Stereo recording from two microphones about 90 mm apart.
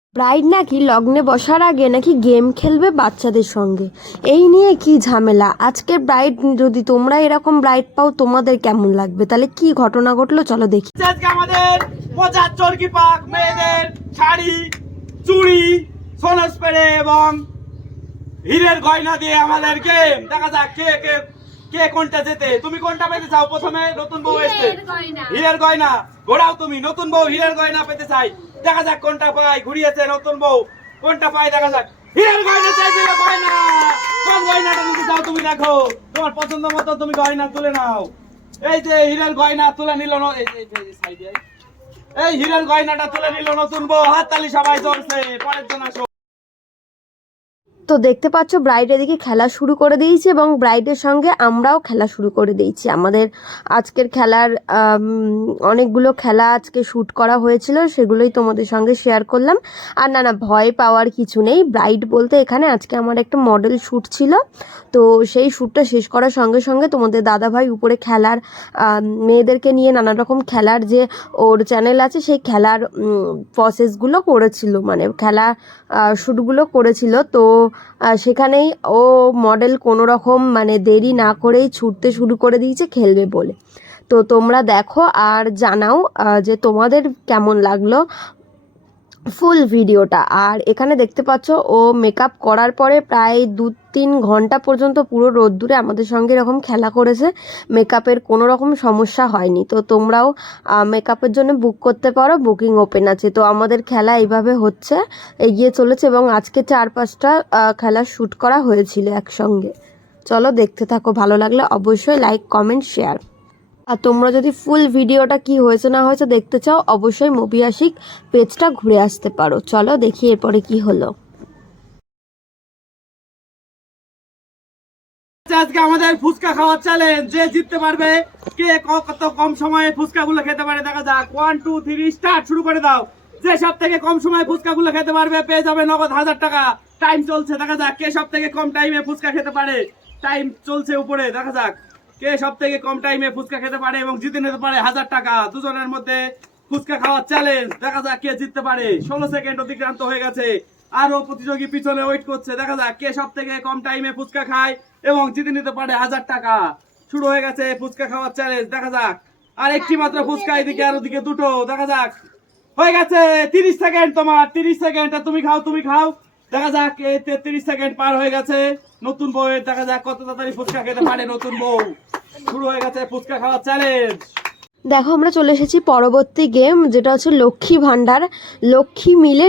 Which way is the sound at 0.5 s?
90° left.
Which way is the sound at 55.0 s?
25° left (ahead or behind).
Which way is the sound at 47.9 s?
55° left (ahead or behind).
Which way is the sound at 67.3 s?
30° left (ahead or behind).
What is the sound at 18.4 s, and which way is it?
A man's voice, 30° right (ahead or behind).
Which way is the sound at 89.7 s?
50° left (ahead or behind).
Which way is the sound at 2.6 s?
85° left.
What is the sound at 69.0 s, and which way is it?
Speech, 20° left (ahead or behind).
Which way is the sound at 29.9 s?
35° right (ahead or behind).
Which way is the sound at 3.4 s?
40° left (ahead or behind).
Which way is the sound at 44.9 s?
25° right (ahead or behind).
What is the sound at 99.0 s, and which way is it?
A woman's voice, 50° left (ahead or behind).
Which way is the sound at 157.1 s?
25° right (ahead or behind).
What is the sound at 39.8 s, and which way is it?
Speech, 35° right (ahead or behind).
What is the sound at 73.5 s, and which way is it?
Speech, 40° left (ahead or behind).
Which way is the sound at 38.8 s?
40° right (ahead or behind).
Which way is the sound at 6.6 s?
30° left (ahead or behind).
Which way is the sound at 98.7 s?
25° left (ahead or behind).